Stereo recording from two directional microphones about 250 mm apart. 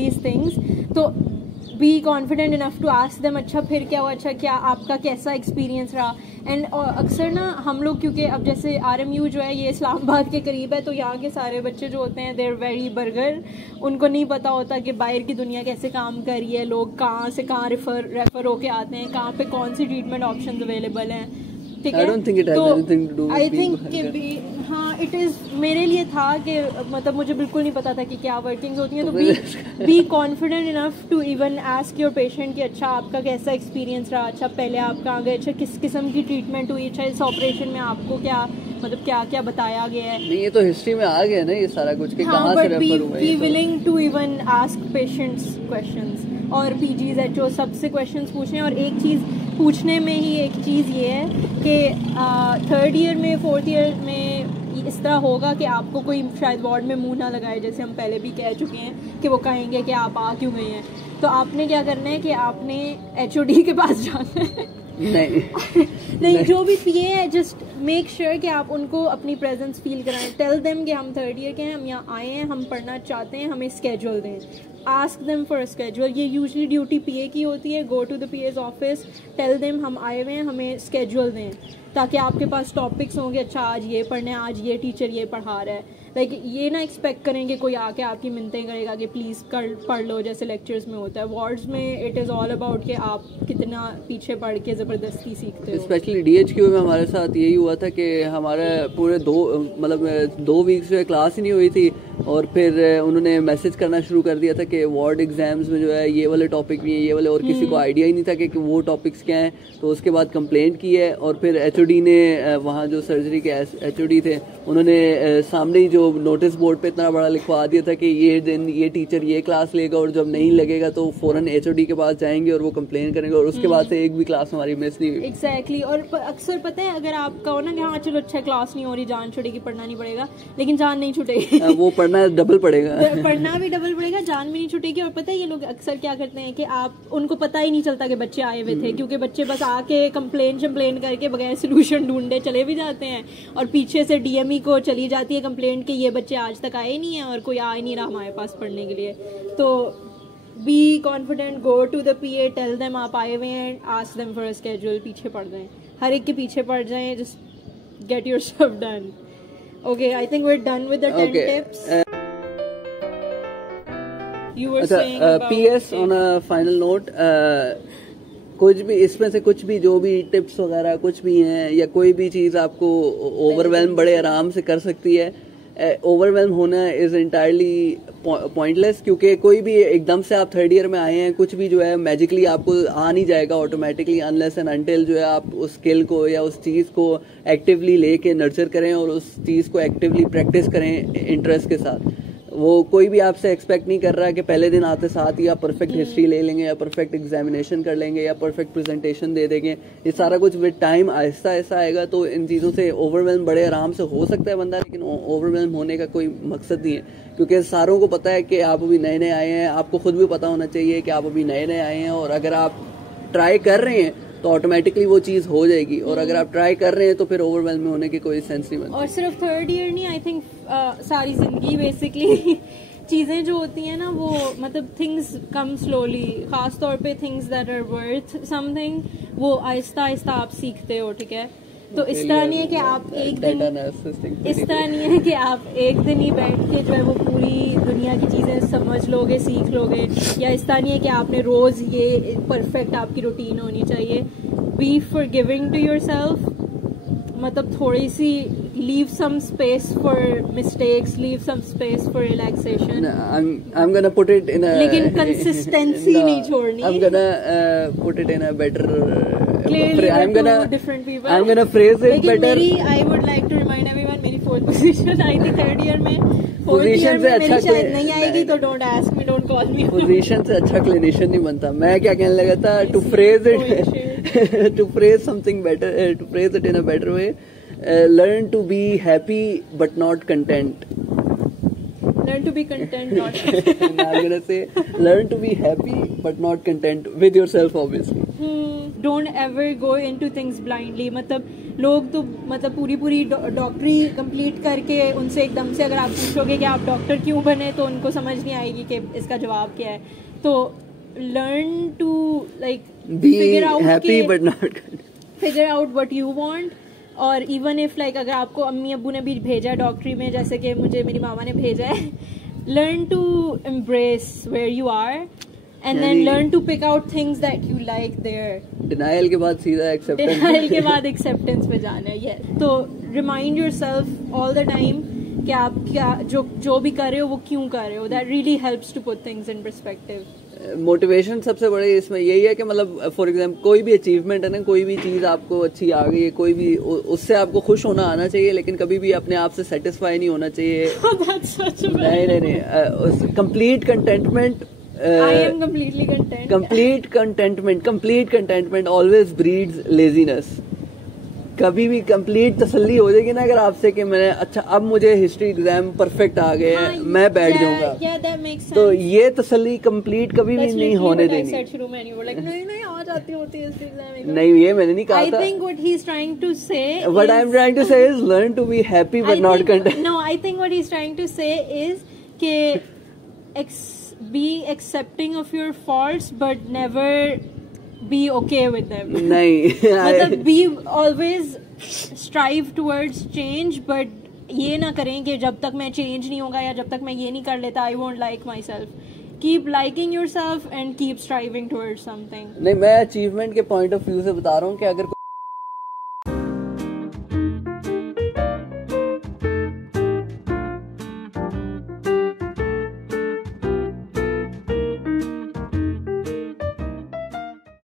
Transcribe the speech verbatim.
these things. तो be confident enough to ask them अच्छा फिर क्या हुआ, अच्छा क्या आपका कैसा एक्सपीरियंस रहा. एंड अक्सर ना हम लोग क्योंकि अब जैसे आर एम यू जो है ये इस्लामाबाद के करीब है, तो यहाँ के सारे बच्चे जो होते हैं देर वेरी बर्गर, उनको नहीं पता होता कि बाहर की दुनिया कैसे काम कर रही है, लोग कहाँ से कहाँ रेफर रेफर होके आते हैं, कहाँ पे कौन सी ट्रीटमेंट ऑप्शन अवेलेबल हैं. ठीक है, तो आई थिंक कि भी हाँ इट इज़ मेरे लिए था कि मतलब मुझे बिल्कुल नहीं पता था कि क्या वर्किंग्स होती हैं. तो B be confident enough to even ask your patient कि अच्छा आपका कैसा एक्सपीरियंस रहा, अच्छा पहले आप कहाँ गए, अच्छा किस किस्म की ट्रीटमेंट हुई, अच्छा इस ऑपरेशन में आपको क्या मतलब क्या क्या बताया गया है. नहीं ये तो हिस्ट्री में आ गया ना ये सारा कुछ कि कहाँ से रेफर हुआ है. Be willing to even ask patients questions और पीजीज एचओ सबसे क्वेश्चंस पूछें. और एक चीज़ पूछने में ही एक चीज़ ये है कि थर्ड ईयर में फोर्थ ईयर में इस तरह होगा कि आपको कोई शायद वार्ड में मुंह ना लगाए, जैसे हम पहले भी कह चुके हैं कि वो कहेंगे कि आप आ क्यों गए हैं. तो आपने क्या करना है कि आपने एचओडी के पास जाना है. नहीं नहीं, नहीं जो भी पिए है जस्ट मेक श्योर कि आप उनको अपनी प्रेजेंस फील कराएं. टेल देम कि हम थर्ड ईयर के हैं, हम यहाँ आए हैं, हम पढ़ना चाहते हैं, हमें स्केड्यूल दें. Ask them for a schedule. ये यूजुअली ड्यूटी पीए की होती है. Go to the पीए's office, tell them हम आए हुए हैं, हमें स्केड्यूल दें, ताकि आपके पास टॉपिक्स होंगे. अच्छा आज ये पढ़ना है, आज ये टीचर ये पढ़ा रहा है. लाइक like, ये ना एक्सपेक्ट करेंगे कोई आके आपकी मिन्नतें करेगा कि प्लीज़ कर पढ़ लो जैसे लेक्चर्स में होता है. वार्ड्स में इट इज़ ऑल अबाउट कि आप कितना पीछे पढ़ के ज़बरदस्ती सीखते हो. स्पेशली डीएचक्यू में हमारे साथ यही हुआ था कि हमारे पूरे दो मतलब दो वीक्स जो है क्लास ही नहीं हुई थी, और फिर उन्होंने मैसेज करना शुरू कर दिया था कि वार्ड एग्जाम्स में जो है ये वाले टॉपिक भी हैं, ये वाले, और किसी को आइडिया ही नहीं था कि वो टॉपिक्स क्या हैं. तो उसके बाद कंप्लेंट की है, और फिर एचओडी ने वहाँ जो सर्जरी के एचओडी थे उन्होंने सामने ही जो नोटिस बोर्ड पे इतना बड़ा लिखवा दिया था कि ये दिन ये टीचर ये क्लास लेगा, और जब नहीं लगेगा तो फौरन एचओडी के पास जाएंगे और वो कंप्लेन करेंगे. और उसके बाद से एक भी क्लास हमारी मिस नहीं हुई. एग्जैक्टली. और अक्सर पता है अगर आपका हो ना कि हाँ चलो अच्छा क्लास नहीं हो रही, जान छुटेगी, पढ़ना नहीं पड़ेगा, लेकिन जान नहीं छुटेगी. वो पढ़ना डबल पड़ेगा. पढ़ना भी डबल पड़ेगा, जान भी नहीं छुटेगी. और पता है ये लोग अक्सर क्या करते हैं कि आप उनको पता ही नहीं चलता कि बच्चे आए हुए थे, क्योंकि बच्चे बस आके कंप्लेन शम्प्लेन करके बगैर सोल्यूशन ढूंढे चले भी जाते हैं, और पीछे से डीएमई को चली जाती है कंप्लेंट कि ये बच्चे आज तक आए नहीं है और कोई आ ही नहीं रहा हमारे पास पढ़ने के लिए. तो be confident, go to the PA, tell them आप आए हुए हैं, ask them for a schedule. पीछे पड़ जाएं, हर एक के पीछे पड़ जाएं, just get your stuff done. Okay, I think we are done with the ten tips. You were saying about PS on a final note, कुछ भी इसमें से कुछ भी जो भी टिप्स वगैरह कुछ भी हैं या कोई भी चीज़ आपको ओवरवेल्म बड़े आराम से कर सकती है. ओवरवेल्म होना इज इंटायरली पॉइंटलेस, क्योंकि कोई भी एकदम से आप थर्ड ईयर में आए हैं, कुछ भी जो है मैजिकली आपको आ नहीं जाएगा ऑटोमेटिकली, अनलेस एंड अनटिल जो है आप उस स्किल को या उस चीज़ को एक्टिवली लेके नर्चर करें और उस चीज़ को एक्टिवली प्रैक्टिस करें इंटरेस्ट के साथ. वो कोई भी आपसे एक्सपेक्ट नहीं कर रहा कि पहले दिन आते साथ ही आप परफेक्ट हिस्ट्री ले लेंगे या परफेक्ट एग्जामिनेशन कर लेंगे या परफेक्ट प्रेजेंटेशन दे देंगे. ये सारा कुछ विद टाइम आहिस्ता आहिस्ता आएगा. तो इन चीज़ों से ओवरवेल्म बड़े आराम से हो सकता है बंदा, लेकिन ओवरवेल्म होने का कोई मकसद नहीं है, क्योंकि सारों को पता है कि आप अभी नए नए आए हैं. आपको खुद भी पता होना चाहिए कि आप अभी नए नए आए हैं, और अगर आप ट्राई कर रहे हैं तो ऑटोमेटिकली वो चीज़ हो जाएगी, और अगर आप ट्राई कर रहे हैं तो फिर ओवरवेल्म होने की कोई सेंस और सिर्फ थर्ड ईयर नहीं, आई थिंक uh, सारी जिंदगी बेसिकली चीजें जो होती हैं ना वो मतलब थिंग्स कम स्लोली, खास तौर पे things that are worth something वो आहिस्ता आहिस्ता आप सीखते हो, ठीक है। तो इस तरह नहीं है कि आप एक दिन इस तरह नहीं है कि आप एक दिन ही बैठ के जो है वो पूरी दुनिया की चीज़ें समझ लोगे, सीख लोगे, या इस तरह नहीं है कि आपने रोज़ ये परफेक्ट आपकी रूटीन होनी चाहिए। बी फॉरगिविंग टू योरसेल्फ, मतलब थोड़ी सी leave some space for mistakes, leave some space for relaxation. I am gonna put it in अ, लेकिन कंसिस्टेंसी नहीं छोड़नी। I am gonna put it in a better Clearly, I'm gonna different people. I'm gonna phrase it better. मेरी, I would like to remind everyone, मेरी fourth position आई थी third year में, fourth year में मेरी शायद नहीं आएगी, तो don't ask me, don't call me. Position से अच्छा clinician नहीं बनता। मैं क्या कहने लगा था, to phrase it, to phrase something better, to phrase it in a better way, uh, learn to be happy but not content. Learn to be content, not content. I'm gonna say, learn to be happy but not content with yourself, obviously. Hmm. Don't ever go into things blindly. मतलब लोग तो मतलब पूरी पूरी डॉक्टरी complete करके उनसे एकदम से अगर आप पूछोगे कि आप डॉक्टर क्यों बने, तो उनको समझ नहीं आएगी कि इसका जवाब क्या है। तो learn to like be figure out happy but not figure out what you want. और इवन इफ लाइक अगर आपको अम्मी अब्बू ने भी भेजा है डॉक्टरी में, जैसे कि मुझे मेरी मामा ने भेजा है, learn to embrace where you are and then learn to pick out things that you like there. Denial के बाद सीधा एक्सेप्टेंस, डिनायल के बाद एक्सेप्टेंस पे जाना है। ये तो remind yourself all the time कि आप क्या जो जो भी कर रहे हो वो क्यों कर रहे हो। That really helps to put things in perspective. Motivation सबसे बड़ी इसमें यही है कि मतलब फॉर एग्जाम्पल कोई भी अचीवमेंट है ना, कोई भी चीज आपको अच्छी आ गई है, कोई भी उससे आपको खुश होना आना चाहिए, लेकिन कभी भी अपने आप से सेटिस्फाई नहीं होना चाहिए। नहीं नहीं नहीं complete containment, I am completely content. Complete containment complete containment always breeds laziness. कभी भी कंप्लीट तसल्ली हो जाएगी ना अगर आपसे कि मैंने अच्छा अब मुझे हिस्ट्री एग्जाम परफेक्ट आ गए, हाँ, मैं बैठ जाऊंगा, yeah, yeah, तो ये तसल्ली कंप्लीट कभी भी नहीं होने देनी। नहीं नहीं आ जाती होती है हिस्ट्री एग्जाम। नहीं ये मैंने नहीं कहा था। I think what he's trying to say what I'm trying to say is learn to be happy but not content. No, I think what he's trying to say is कि be accepting of your faults but never be okay with them. नहीं मतलब be always strive towards change, but ये ना करें कि जब तक मैं change नहीं होगा या जब तक मैं ये नहीं कर लेता I won't like myself. Keep liking yourself and keep striving towards something. नहीं मैं achievement के point of view से बता रहा हूँ कि अगर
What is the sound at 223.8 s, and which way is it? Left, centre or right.
A woman's voice, centre.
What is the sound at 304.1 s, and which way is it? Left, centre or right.
Speech, centre.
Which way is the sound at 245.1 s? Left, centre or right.
Centre.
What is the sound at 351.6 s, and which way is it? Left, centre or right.
A man's voice, centre.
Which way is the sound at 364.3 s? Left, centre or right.
Centre.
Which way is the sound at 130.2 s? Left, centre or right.
Centre.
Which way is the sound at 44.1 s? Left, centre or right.
Centre.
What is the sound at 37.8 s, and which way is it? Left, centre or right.
A woman's voice, centre.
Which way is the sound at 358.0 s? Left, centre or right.
Centre.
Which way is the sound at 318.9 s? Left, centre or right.
Centre.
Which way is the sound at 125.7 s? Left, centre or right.
Centre.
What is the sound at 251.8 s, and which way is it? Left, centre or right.
A woman's voice, centre.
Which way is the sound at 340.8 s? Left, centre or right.
Centre.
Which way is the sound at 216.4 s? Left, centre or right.
Centre.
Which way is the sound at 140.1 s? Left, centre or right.
Centre.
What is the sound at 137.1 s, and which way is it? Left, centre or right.
A woman's voice, centre.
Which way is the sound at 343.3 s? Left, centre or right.
Centre.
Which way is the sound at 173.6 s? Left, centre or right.
Centre.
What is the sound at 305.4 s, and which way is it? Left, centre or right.
A woman's voice, centre.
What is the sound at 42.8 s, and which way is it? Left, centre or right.
A woman's voice, right.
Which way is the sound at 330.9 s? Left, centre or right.
Centre.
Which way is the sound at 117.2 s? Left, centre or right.
Centre.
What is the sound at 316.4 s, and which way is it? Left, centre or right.
A woman's voice, centre.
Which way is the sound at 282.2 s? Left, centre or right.
Centre.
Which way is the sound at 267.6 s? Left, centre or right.
Centre.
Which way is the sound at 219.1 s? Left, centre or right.
Centre.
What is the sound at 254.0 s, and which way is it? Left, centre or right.
A woman's voice, centre.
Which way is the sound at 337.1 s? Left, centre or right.
Centre.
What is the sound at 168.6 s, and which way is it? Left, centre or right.
Speech, centre.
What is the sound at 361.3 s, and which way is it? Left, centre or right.
A woman's voice, centre.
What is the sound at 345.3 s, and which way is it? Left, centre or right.
A man's voice, centre.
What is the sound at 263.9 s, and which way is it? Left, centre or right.
Vehicle, centre.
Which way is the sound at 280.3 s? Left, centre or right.
Centre.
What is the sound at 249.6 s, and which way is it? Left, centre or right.
A woman's voice, centre.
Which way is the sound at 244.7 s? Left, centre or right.
Centre.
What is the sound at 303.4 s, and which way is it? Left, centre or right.
A woman's voice, centre.